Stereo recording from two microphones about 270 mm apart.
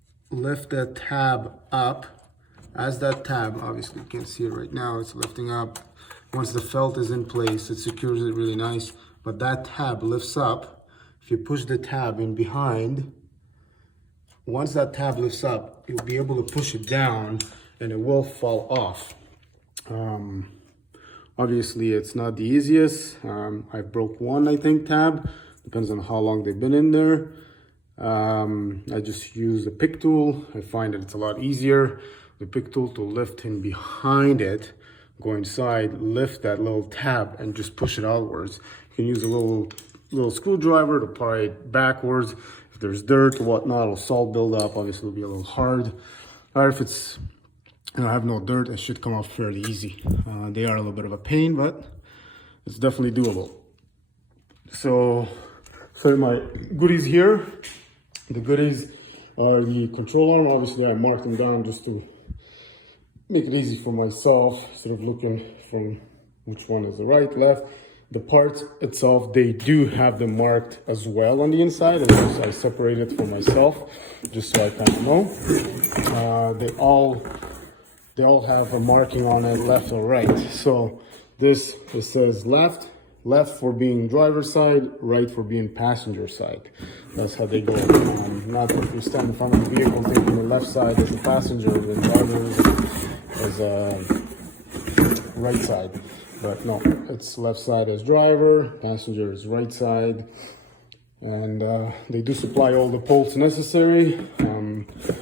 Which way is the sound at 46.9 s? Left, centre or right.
Centre.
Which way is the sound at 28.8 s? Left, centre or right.
Centre.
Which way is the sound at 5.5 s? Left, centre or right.
Centre.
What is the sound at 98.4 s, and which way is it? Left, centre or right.
Speech, left.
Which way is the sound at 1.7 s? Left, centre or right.
Centre.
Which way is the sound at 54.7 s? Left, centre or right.
Centre.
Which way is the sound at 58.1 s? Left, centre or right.
Left.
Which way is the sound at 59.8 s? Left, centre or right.
Centre.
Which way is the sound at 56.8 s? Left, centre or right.
Centre.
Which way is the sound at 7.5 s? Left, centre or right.
Centre.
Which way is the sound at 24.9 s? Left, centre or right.
Left.